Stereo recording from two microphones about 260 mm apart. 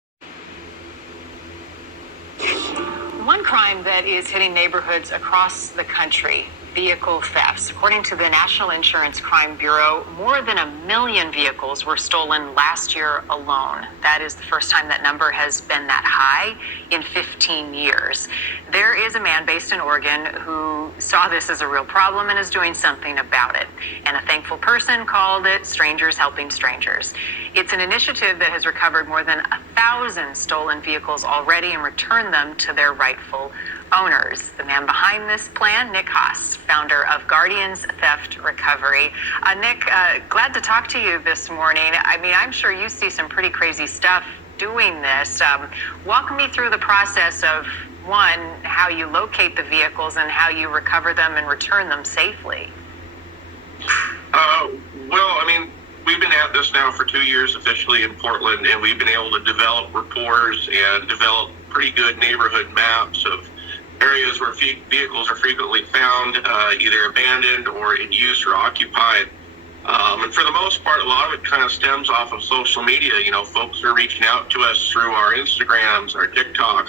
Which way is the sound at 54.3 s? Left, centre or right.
Centre.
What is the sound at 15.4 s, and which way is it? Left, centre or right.
Speech, centre.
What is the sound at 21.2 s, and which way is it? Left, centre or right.
A woman's voice, centre.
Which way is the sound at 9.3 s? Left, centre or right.
Right.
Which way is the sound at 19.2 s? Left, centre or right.
Centre.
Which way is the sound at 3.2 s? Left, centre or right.
Centre.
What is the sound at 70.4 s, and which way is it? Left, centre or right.
A man's voice, centre.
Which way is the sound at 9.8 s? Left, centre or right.
Centre.